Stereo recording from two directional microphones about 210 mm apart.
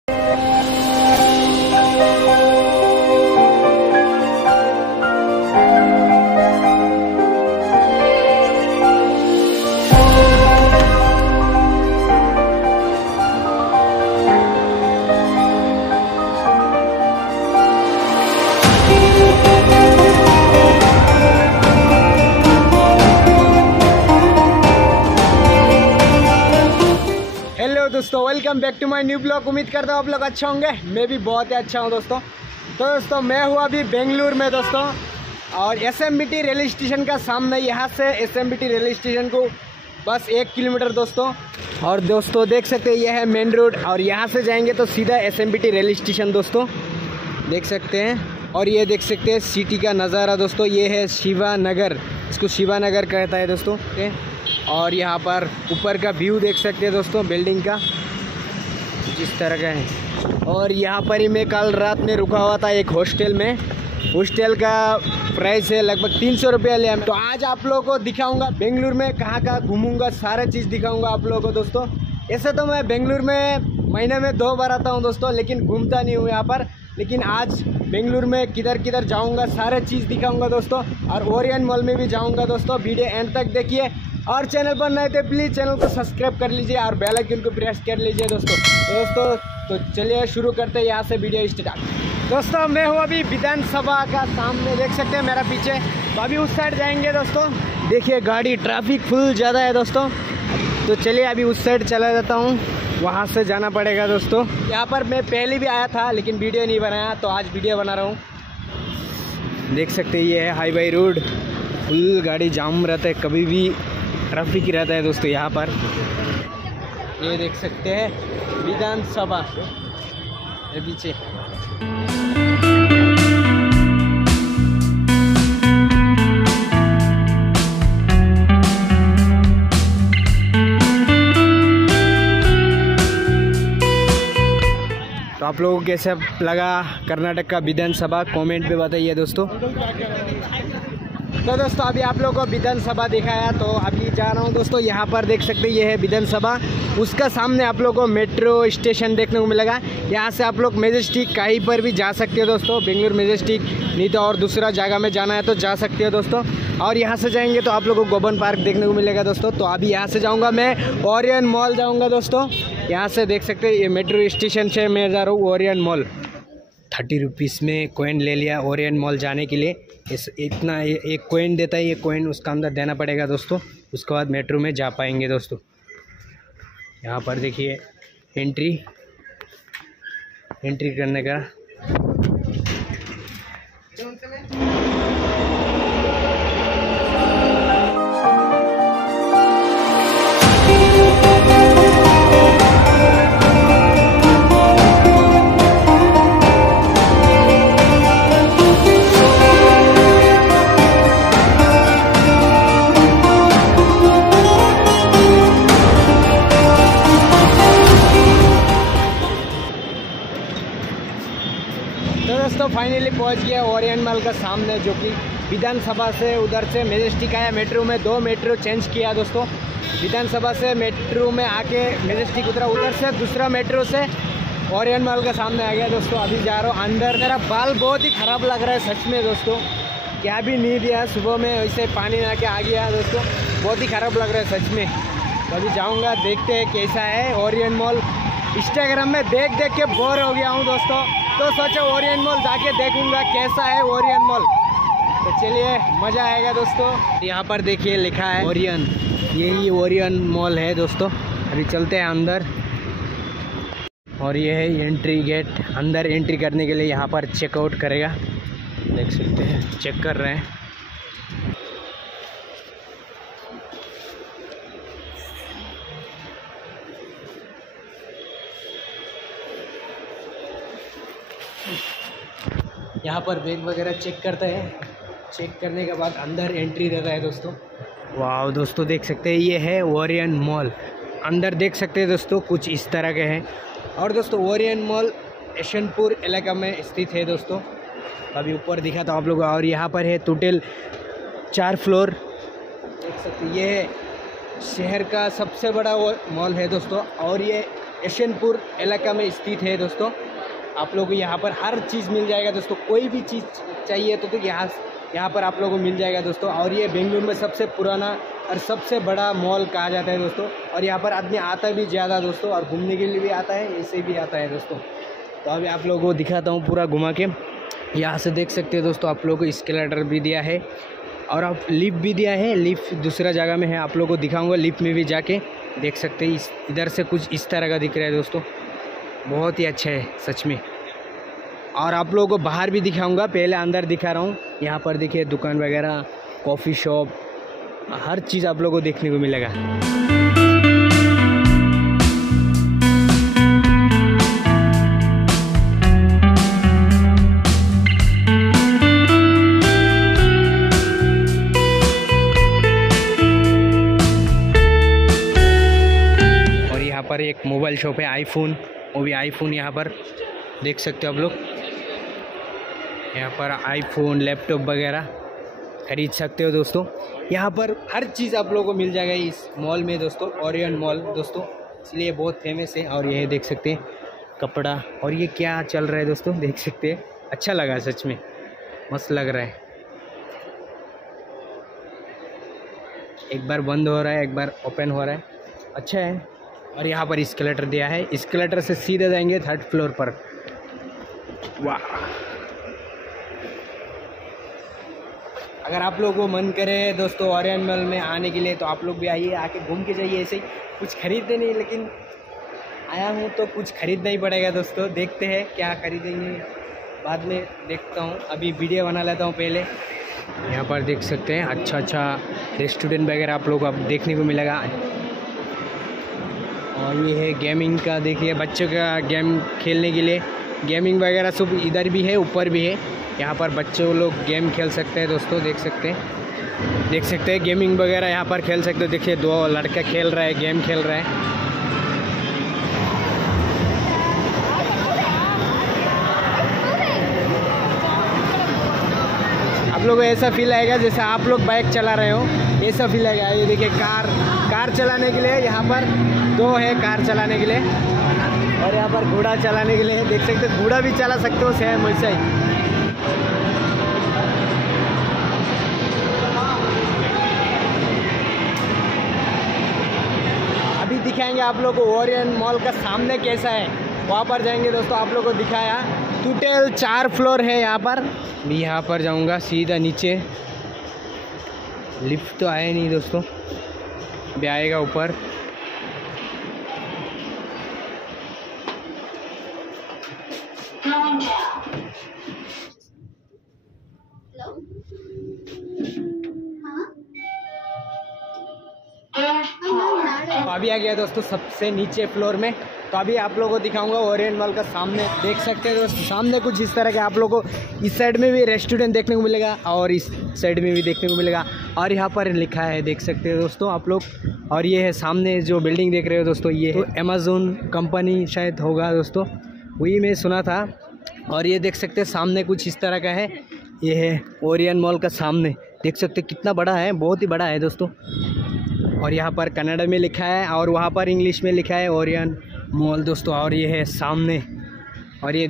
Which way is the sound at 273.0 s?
5° left (ahead or behind).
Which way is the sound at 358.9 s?
10° left (ahead or behind).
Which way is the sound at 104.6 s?
5° left (ahead or behind).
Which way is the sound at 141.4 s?
5° left (ahead or behind).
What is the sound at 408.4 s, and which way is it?
A man's voice, 10° left (ahead or behind).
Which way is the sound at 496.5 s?
10° left (ahead or behind).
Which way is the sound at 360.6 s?
20° left (ahead or behind).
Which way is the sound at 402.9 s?
10° left (ahead or behind).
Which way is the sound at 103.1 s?
10° right (ahead or behind).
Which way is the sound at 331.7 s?
Centre (ahead or behind).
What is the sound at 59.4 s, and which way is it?
Speech, 5° right (ahead or behind).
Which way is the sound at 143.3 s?
5° left (ahead or behind).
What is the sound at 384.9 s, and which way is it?
A man's voice, 15° right (ahead or behind).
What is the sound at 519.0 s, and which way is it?
A man's voice, 5° left (ahead or behind).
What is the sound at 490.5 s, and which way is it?
Speech, centre (ahead or behind).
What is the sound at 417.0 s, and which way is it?
A man's voice, 5° right (ahead or behind).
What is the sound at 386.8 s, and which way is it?
A man's voice, centre (ahead or behind).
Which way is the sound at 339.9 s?
Centre (ahead or behind).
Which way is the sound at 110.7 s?
5° right (ahead or behind).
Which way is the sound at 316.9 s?
Centre (ahead or behind).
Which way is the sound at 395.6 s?
10° left (ahead or behind).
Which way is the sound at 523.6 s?
Centre (ahead or behind).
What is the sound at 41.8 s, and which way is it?
Speech, 10° right (ahead or behind).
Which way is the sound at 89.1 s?
10° left (ahead or behind).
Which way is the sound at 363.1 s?
5° left (ahead or behind).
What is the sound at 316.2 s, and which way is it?
Speech, 20° right (ahead or behind).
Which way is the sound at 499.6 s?
10° left (ahead or behind).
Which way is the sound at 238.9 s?
5° left (ahead or behind).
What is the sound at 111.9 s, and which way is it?
Speech, 15° left (ahead or behind).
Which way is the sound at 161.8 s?
25° left (ahead or behind).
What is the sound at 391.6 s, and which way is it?
A man's voice, 10° left (ahead or behind).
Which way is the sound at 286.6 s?
5° left (ahead or behind).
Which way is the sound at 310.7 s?
10° left (ahead or behind).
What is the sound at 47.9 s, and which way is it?
Speech, 5° left (ahead or behind).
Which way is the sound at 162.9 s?
Centre (ahead or behind).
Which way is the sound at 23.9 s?
Centre (ahead or behind).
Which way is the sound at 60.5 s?
20° right (ahead or behind).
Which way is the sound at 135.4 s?
10° right (ahead or behind).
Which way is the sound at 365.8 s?
5° right (ahead or behind).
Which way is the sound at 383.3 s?
Centre (ahead or behind).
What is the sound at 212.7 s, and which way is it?
Speech, 5° left (ahead or behind).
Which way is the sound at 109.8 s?
10° left (ahead or behind).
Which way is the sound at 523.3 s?
10° left (ahead or behind).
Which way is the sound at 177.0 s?
10° left (ahead or behind).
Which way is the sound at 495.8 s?
30° left (ahead or behind).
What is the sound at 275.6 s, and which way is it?
A man's voice, 15° left (ahead or behind).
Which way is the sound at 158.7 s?
10° left (ahead or behind).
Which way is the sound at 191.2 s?
Centre (ahead or behind).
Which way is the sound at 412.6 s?
15° right (ahead or behind).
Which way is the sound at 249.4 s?
15° right (ahead or behind).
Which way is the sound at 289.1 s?
5° left (ahead or behind).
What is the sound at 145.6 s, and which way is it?
Speech, 5° right (ahead or behind).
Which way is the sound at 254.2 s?
5° right (ahead or behind).